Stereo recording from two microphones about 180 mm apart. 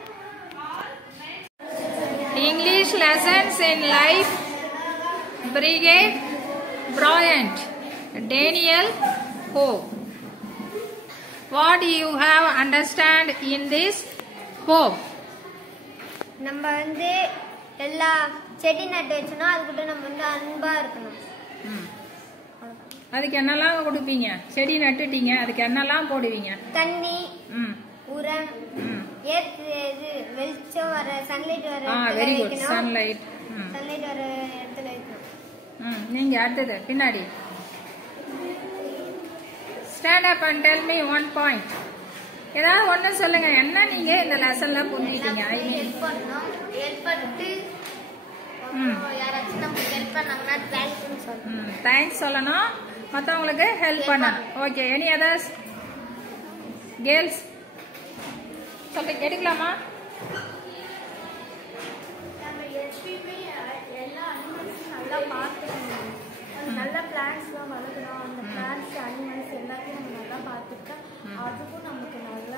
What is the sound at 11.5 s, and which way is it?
A woman's voice, centre (ahead or behind).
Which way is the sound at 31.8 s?
10° left (ahead or behind).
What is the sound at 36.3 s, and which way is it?
A woman's voice, 15° left (ahead or behind).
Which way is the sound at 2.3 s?
5° left (ahead or behind).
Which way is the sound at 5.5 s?
5° right (ahead or behind).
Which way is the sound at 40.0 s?
10° left (ahead or behind).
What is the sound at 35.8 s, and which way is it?
A woman's voice, 15° left (ahead or behind).